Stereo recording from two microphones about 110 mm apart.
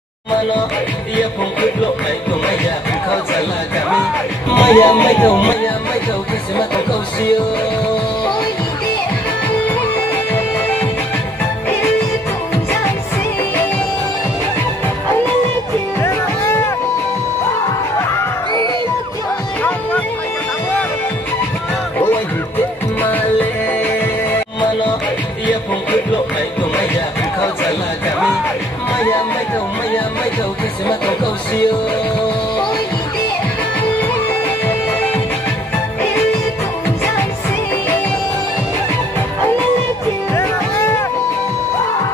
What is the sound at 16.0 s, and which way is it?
Music, 25° left (ahead or behind).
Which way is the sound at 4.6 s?
20° left (ahead or behind).